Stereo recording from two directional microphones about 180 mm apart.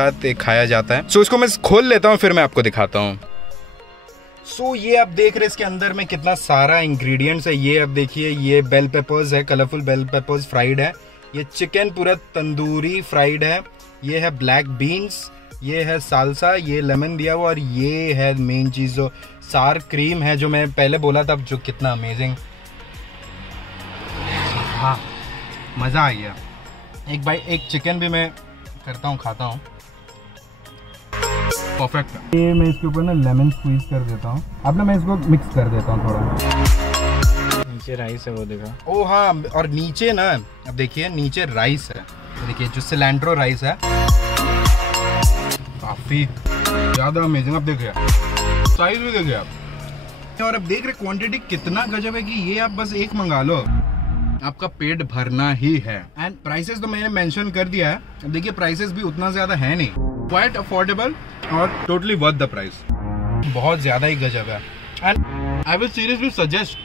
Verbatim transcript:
खाया जाता है। सो इसको मैं खोल लेता हूँ, फिर मैं आपको दिखाता हूँ। सो so, ये आप देख रहे हैं इसके अंदर में कितना सारा इंग्रेडिएंट्स है। ये आप देखिए, ये बेल पेपर्स है, कलरफुल बेल पेपर्स फ्राइड है। ये चिकन पूरा तंदूरी फ्राइड है। ये है ब्लैक बीन्स, ये है सालसा, ये लेमन दिया हुआ, और ये है मेन चीज जो सार क्रीम है, जो मैं पहले बोला था, जो कितना अमेजिंग। हाँ, मजा आ गया। एक बाई एक चिकन भी मैं करता हूँ, खाता हूँ, परफेक्ट। ये मैं इसके ऊपर ना लेमन स्क्वीज कर देता हूँ। अब ना मैं इसको मिक्स कर देता हूँ थोड़ा। नीचे राइस है, वो देखा। ओ हाँ, और नीचे ना अब देखिए, नीचे राइस है, देखिए जो सिलेंट्रो राइस है, काफी ज्यादा अमेजिंग। अब देखिए साइज भी देखिए आप, और अब देख रहे क्वांटिटी कितना गजब है कि ये आप बस एक मंगा लो, आपका पेट भरना ही है। एंड प्राइसेस तो मैंने मेंशन कर दिया है। अब देखिए प्राइसेस भी उतना ज्यादा है नहीं, क्वाइट अफोर्डेबल और टोटली वर्थ द प्राइस। बहुत ज्यादा ही गजब है। And I will seriously suggest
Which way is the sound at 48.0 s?
Centre (ahead or behind).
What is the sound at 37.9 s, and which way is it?
Speech, 15° left (ahead or behind).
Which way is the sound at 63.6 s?
35° left (ahead or behind).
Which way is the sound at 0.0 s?
Centre (ahead or behind).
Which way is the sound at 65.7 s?
40° left (ahead or behind).